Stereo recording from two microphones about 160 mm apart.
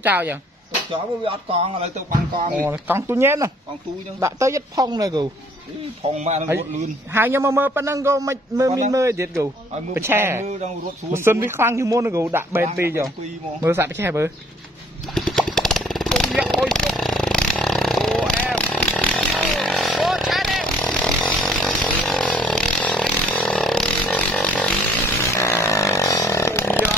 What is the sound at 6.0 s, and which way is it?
Speech, 45° right (ahead or behind).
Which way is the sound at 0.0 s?
10° right (ahead or behind).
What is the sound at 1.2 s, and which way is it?
Speech, 35° right (ahead or behind).